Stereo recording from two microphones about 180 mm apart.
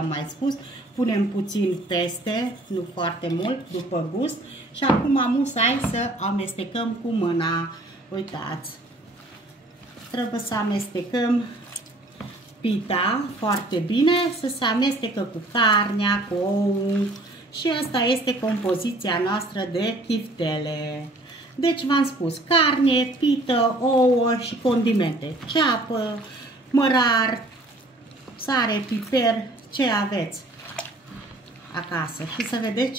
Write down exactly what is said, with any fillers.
mai spus, punem puțin peste, nu foarte mult, după gust. Și acum amusai să amestecăm cu mâna. Uitați, trebuie să amestecăm pita foarte bine, să se amestecă cu carnea, cu ou. Și asta este compoziția noastră de chiftele. Deci v-am spus, carne, pită, ouă și condimente. Ceapă, mărar, sare, piper, ce aveți acasă. Și să vedeți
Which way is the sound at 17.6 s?
25° left (ahead or behind).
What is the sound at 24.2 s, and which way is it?
A woman's voice, 25° left (ahead or behind).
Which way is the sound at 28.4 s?
25° left (ahead or behind).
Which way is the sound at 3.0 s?
25° left (ahead or behind).